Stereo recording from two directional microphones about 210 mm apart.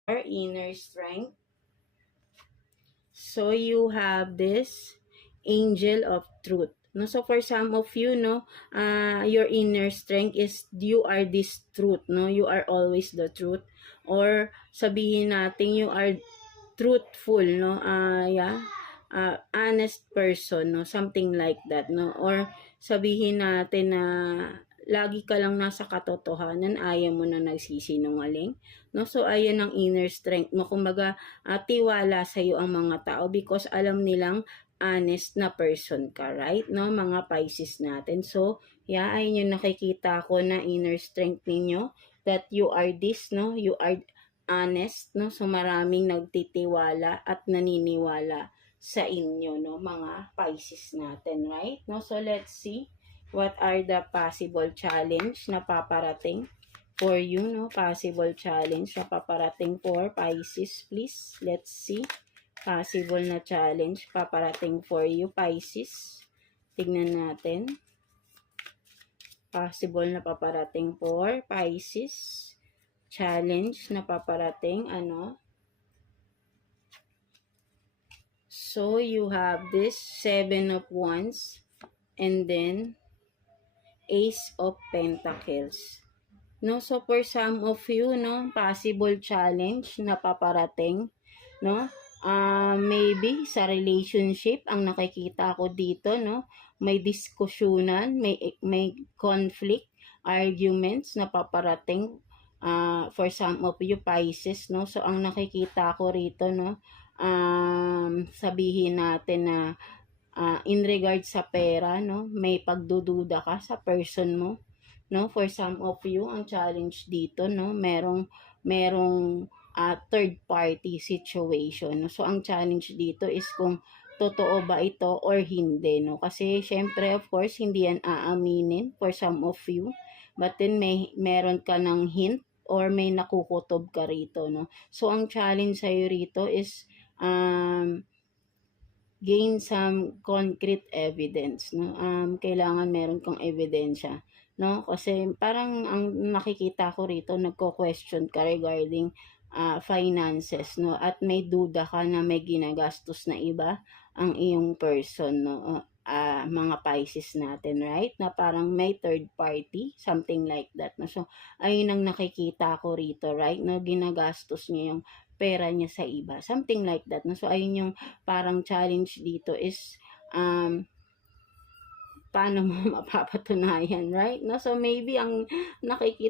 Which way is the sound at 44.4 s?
45° left (ahead or behind).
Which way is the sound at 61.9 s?
10° left (ahead or behind).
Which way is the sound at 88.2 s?
50° left (ahead or behind).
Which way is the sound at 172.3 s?
45° left (ahead or behind).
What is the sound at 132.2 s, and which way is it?
Speech, 40° left (ahead or behind).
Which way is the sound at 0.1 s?
50° left (ahead or behind).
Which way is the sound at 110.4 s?
40° left (ahead or behind).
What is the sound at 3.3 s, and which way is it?
Speech, 50° left (ahead or behind).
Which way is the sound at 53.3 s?
50° left (ahead or behind).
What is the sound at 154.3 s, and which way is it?
Speech, 40° left (ahead or behind).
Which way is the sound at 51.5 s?
45° left (ahead or behind).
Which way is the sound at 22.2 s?
50° left (ahead or behind).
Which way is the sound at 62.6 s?
50° left (ahead or behind).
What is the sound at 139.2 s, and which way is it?
Speech, 40° left (ahead or behind).